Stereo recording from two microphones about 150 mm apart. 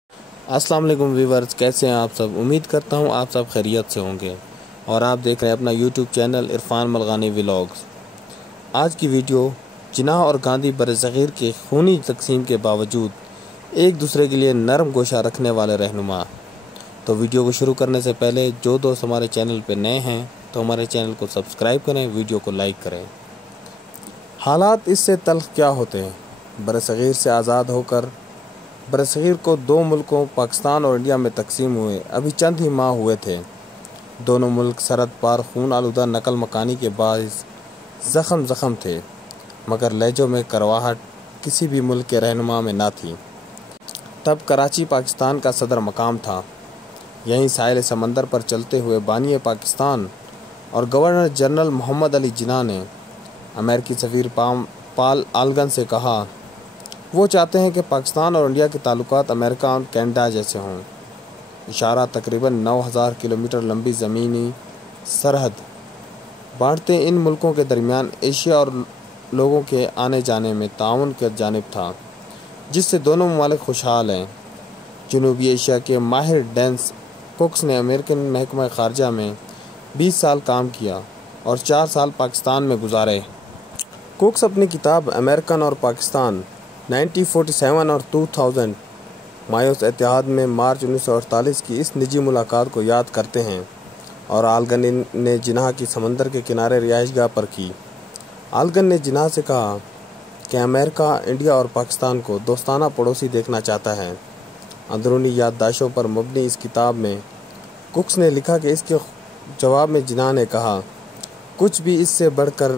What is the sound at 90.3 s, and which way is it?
Speech, 20° left (ahead or behind).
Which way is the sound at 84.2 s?
25° left (ahead or behind).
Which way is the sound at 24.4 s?
25° left (ahead or behind).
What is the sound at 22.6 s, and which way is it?
Speech, 25° left (ahead or behind).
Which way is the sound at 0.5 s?
25° left (ahead or behind).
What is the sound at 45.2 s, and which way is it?
Speech, 30° left (ahead or behind).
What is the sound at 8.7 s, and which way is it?
Speech, 25° left (ahead or behind).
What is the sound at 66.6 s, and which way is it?
Speech, 30° left (ahead or behind).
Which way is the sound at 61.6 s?
30° left (ahead or behind).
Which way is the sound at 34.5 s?
20° left (ahead or behind).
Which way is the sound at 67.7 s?
30° left (ahead or behind).